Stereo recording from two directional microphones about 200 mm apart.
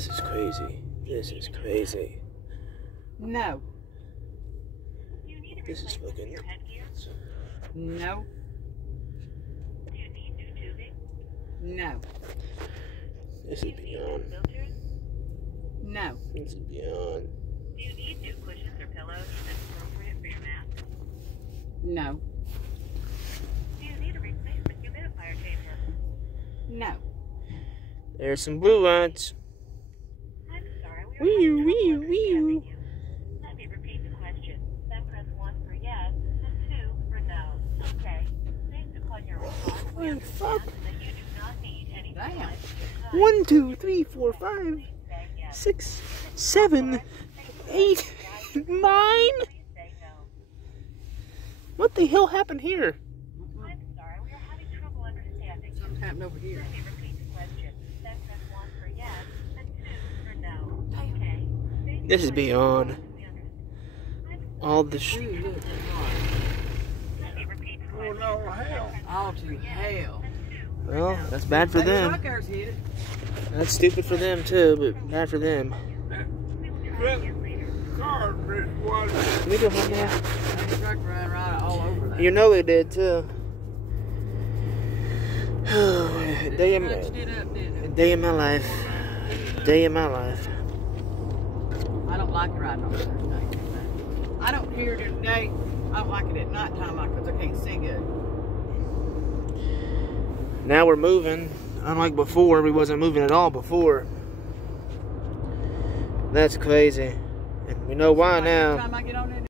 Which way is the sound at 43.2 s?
20° right (ahead or behind).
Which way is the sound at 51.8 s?
25° right (ahead or behind).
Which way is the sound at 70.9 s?
10° left (ahead or behind).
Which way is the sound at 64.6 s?
30° right (ahead or behind).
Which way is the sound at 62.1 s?
35° right (ahead or behind).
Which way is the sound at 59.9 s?
35° right (ahead or behind).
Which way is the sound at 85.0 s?
15° right (ahead or behind).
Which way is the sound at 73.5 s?
50° left (ahead or behind).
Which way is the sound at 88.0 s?
15° right (ahead or behind).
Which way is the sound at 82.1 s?
10° right (ahead or behind).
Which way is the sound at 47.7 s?
30° right (ahead or behind).